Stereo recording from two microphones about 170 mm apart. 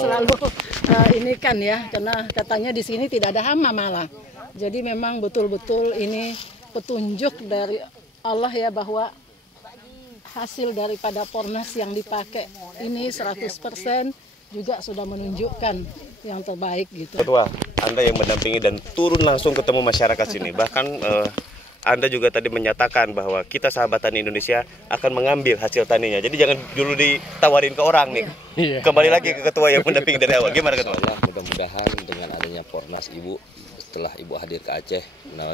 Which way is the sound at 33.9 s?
70° left (ahead or behind).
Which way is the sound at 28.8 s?
10° right (ahead or behind).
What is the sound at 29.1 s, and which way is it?
Speech, 10° left (ahead or behind).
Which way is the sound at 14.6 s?
30° left (ahead or behind).